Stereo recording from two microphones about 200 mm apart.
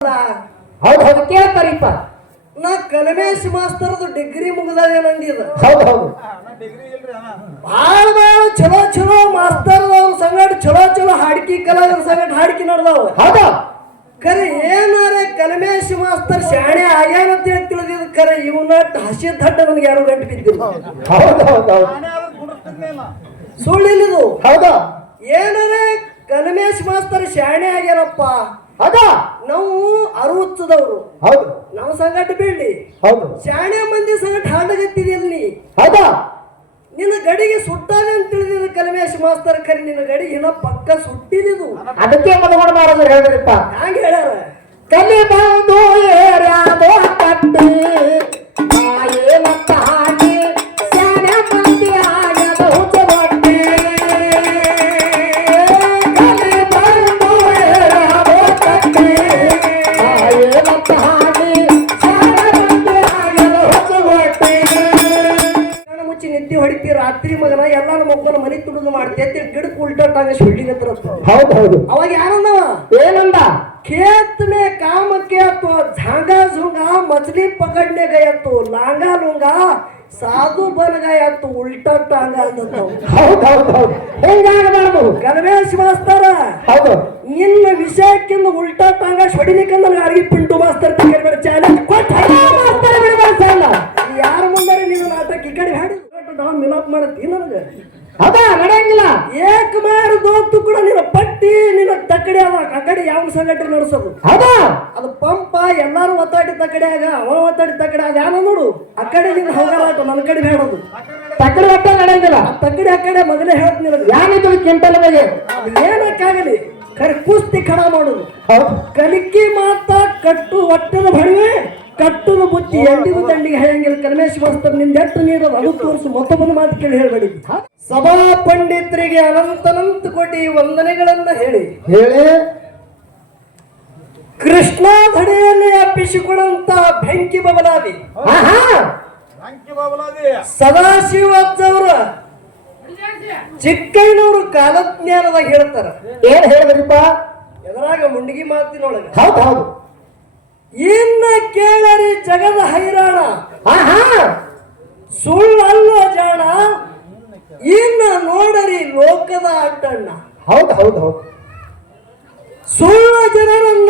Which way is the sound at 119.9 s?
40° right (ahead or behind).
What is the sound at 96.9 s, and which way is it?
A man's voice, 40° right (ahead or behind).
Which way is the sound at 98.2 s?
40° right (ahead or behind).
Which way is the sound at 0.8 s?
40° right (ahead or behind).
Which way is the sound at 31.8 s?
40° right (ahead or behind).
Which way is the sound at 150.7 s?
40° right (ahead or behind).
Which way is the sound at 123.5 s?
40° right (ahead or behind).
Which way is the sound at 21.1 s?
40° right (ahead or behind).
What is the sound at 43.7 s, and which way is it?
Speech, 40° right (ahead or behind).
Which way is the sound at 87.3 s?
40° right (ahead or behind).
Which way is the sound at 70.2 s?
40° right (ahead or behind).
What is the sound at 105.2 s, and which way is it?
A man's voice, 40° right (ahead or behind).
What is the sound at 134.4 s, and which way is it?
A man's voice, 40° right (ahead or behind).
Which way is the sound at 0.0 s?
40° right (ahead or behind).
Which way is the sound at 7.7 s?
40° right (ahead or behind).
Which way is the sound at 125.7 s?
20° right (ahead or behind).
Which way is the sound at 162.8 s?
40° right (ahead or behind).